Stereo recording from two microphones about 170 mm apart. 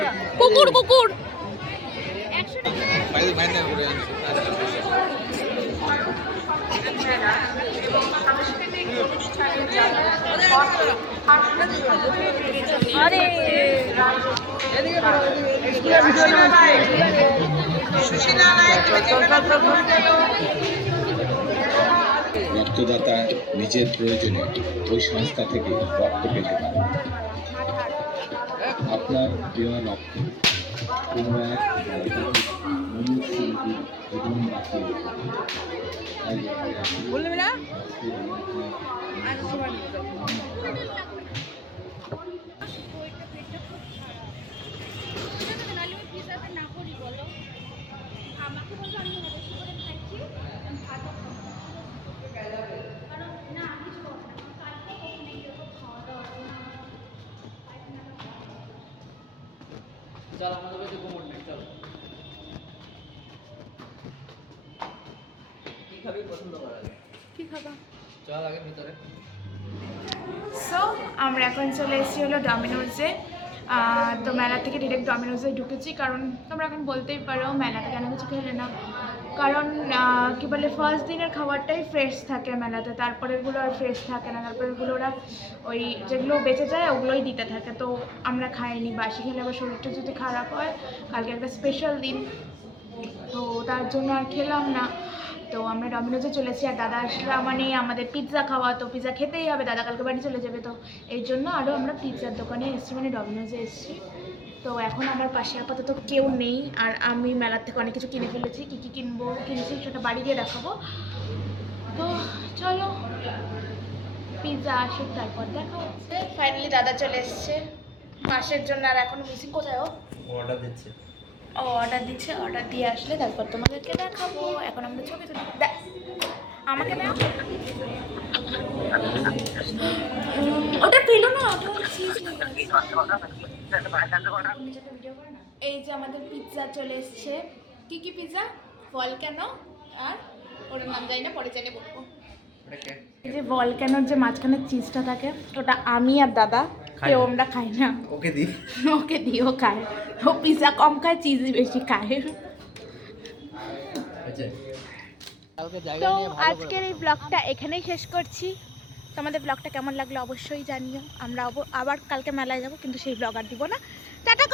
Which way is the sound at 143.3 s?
10° left (ahead or behind).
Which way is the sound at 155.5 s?
30° right (ahead or behind).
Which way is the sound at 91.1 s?
5° right (ahead or behind).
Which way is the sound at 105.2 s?
65° right (ahead or behind).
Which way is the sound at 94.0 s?
5° right (ahead or behind).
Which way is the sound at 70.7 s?
10° left (ahead or behind).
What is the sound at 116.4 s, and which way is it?
A woman's voice, 60° right (ahead or behind).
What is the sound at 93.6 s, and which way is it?
A woman's voice, 5° right (ahead or behind).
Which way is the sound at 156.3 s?
10° left (ahead or behind).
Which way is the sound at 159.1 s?
5° right (ahead or behind).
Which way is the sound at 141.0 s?
30° right (ahead or behind).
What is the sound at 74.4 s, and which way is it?
A woman's voice, 5° left (ahead or behind).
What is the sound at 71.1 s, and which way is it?
A woman's voice, 10° left (ahead or behind).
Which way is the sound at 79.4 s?
5° right (ahead or behind).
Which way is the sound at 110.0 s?
5° right (ahead or behind).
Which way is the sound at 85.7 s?
5° right (ahead or behind).